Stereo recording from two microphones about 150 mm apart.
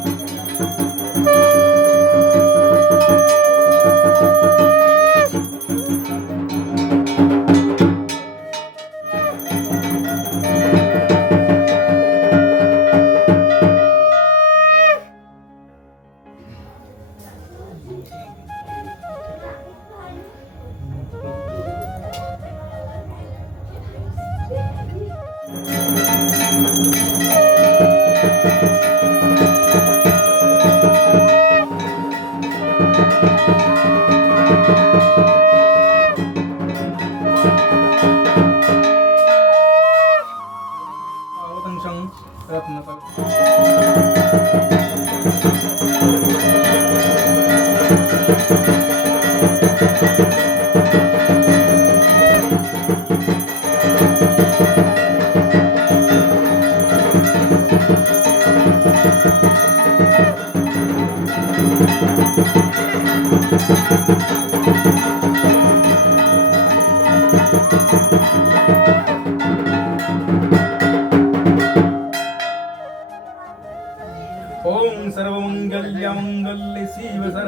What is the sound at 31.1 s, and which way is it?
Music, 75° right (ahead or behind).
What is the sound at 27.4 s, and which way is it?
Music, 90° right.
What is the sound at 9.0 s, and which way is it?
Cowbell, 75° right (ahead or behind).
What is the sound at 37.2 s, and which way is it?
Music, 70° right (ahead or behind).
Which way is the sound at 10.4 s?
65° right (ahead or behind).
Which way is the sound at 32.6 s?
65° right (ahead or behind).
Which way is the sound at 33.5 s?
80° right.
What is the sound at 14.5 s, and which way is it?
Wind instrument, 65° right (ahead or behind).